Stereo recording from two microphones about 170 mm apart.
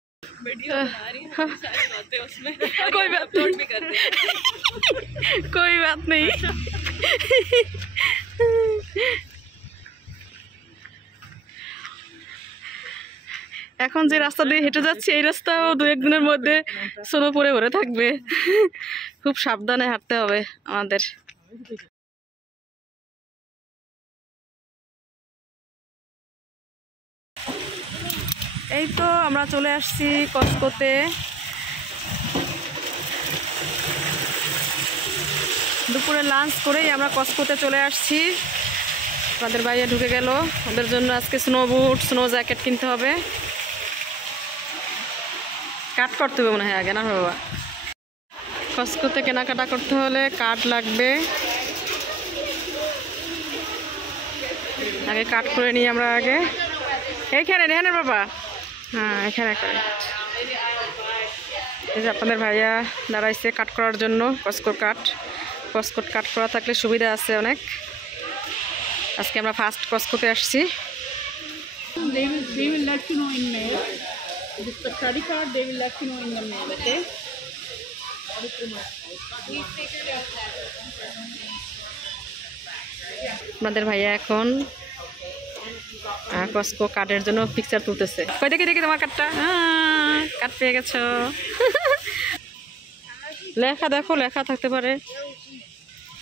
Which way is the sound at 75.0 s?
25° left (ahead or behind).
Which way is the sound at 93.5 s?
5° left (ahead or behind).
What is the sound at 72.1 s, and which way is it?
Speech, 50° left (ahead or behind).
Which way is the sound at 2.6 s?
5° left (ahead or behind).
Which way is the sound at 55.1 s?
5° left (ahead or behind).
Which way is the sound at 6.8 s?
Centre (ahead or behind).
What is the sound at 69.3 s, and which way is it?
Speech, 5° right (ahead or behind).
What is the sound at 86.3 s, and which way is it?
Speech, centre (ahead or behind).